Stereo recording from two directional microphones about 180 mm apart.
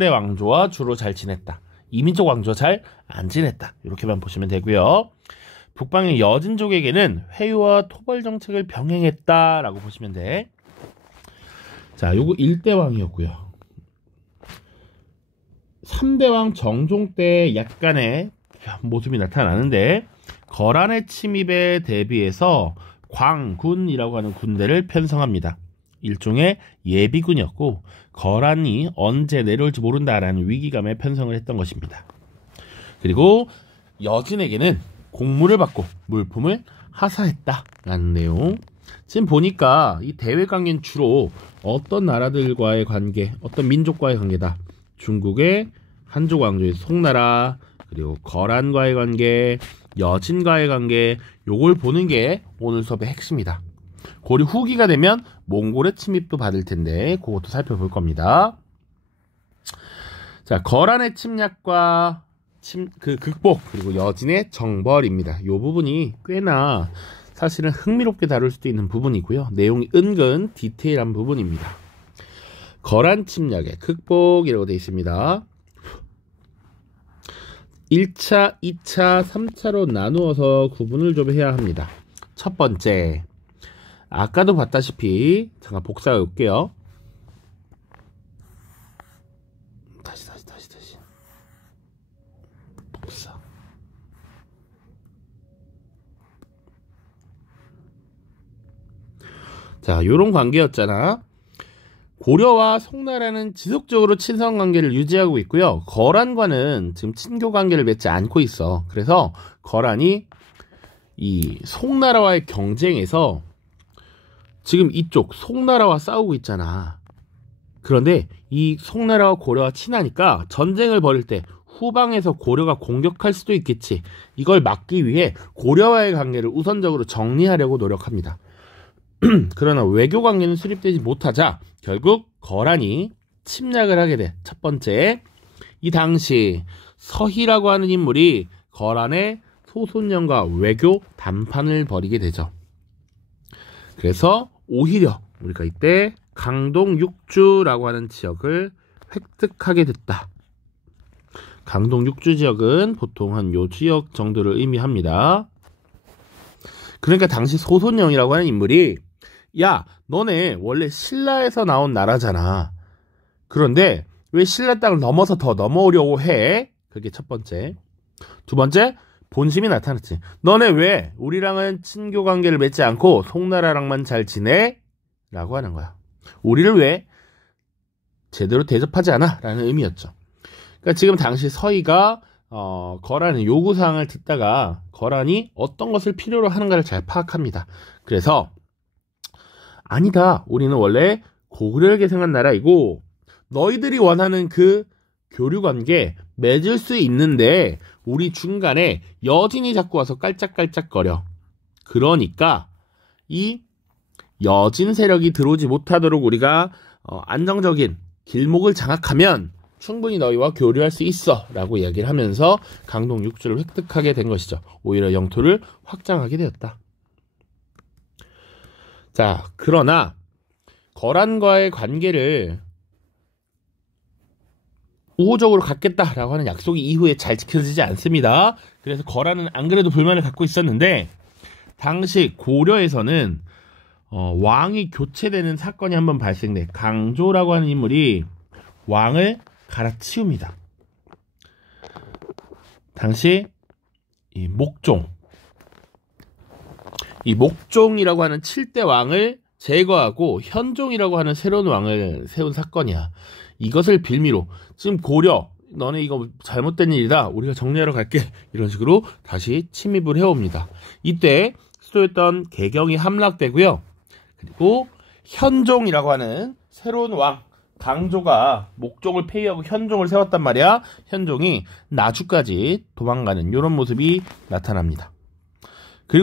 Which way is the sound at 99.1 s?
35° left (ahead or behind).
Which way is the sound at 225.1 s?
20° left (ahead or behind).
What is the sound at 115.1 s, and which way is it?
Speech, 35° left (ahead or behind).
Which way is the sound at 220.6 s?
25° left (ahead or behind).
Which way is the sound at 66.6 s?
30° left (ahead or behind).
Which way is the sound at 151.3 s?
35° left (ahead or behind).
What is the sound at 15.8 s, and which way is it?
Speech, 35° left (ahead or behind).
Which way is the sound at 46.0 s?
35° left (ahead or behind).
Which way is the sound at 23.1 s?
45° left (ahead or behind).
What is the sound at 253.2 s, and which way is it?
Speech, 30° left (ahead or behind).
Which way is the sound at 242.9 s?
40° left (ahead or behind).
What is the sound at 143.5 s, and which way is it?
Speech, 25° left (ahead or behind).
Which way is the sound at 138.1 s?
35° left (ahead or behind).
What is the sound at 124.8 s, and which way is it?
Speech, 20° left (ahead or behind).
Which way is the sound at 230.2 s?
35° left (ahead or behind).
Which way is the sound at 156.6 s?
20° left (ahead or behind).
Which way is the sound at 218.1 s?
35° left (ahead or behind).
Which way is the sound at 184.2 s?
25° left (ahead or behind).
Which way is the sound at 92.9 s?
35° left (ahead or behind).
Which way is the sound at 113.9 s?
35° left (ahead or behind).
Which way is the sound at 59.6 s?
25° left (ahead or behind).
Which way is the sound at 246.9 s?
30° left (ahead or behind).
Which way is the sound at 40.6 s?
35° left (ahead or behind).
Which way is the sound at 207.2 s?
15° left (ahead or behind).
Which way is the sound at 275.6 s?
25° left (ahead or behind).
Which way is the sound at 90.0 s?
35° left (ahead or behind).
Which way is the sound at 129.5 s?
20° left (ahead or behind).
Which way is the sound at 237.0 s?
35° left (ahead or behind).